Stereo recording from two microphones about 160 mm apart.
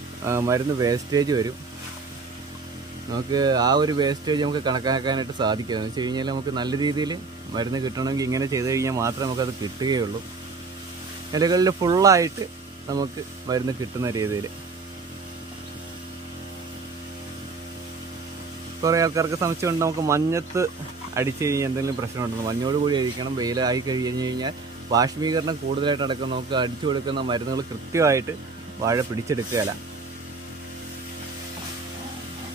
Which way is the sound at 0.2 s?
15° right (ahead or behind).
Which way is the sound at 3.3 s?
25° right (ahead or behind).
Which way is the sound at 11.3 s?
25° right (ahead or behind).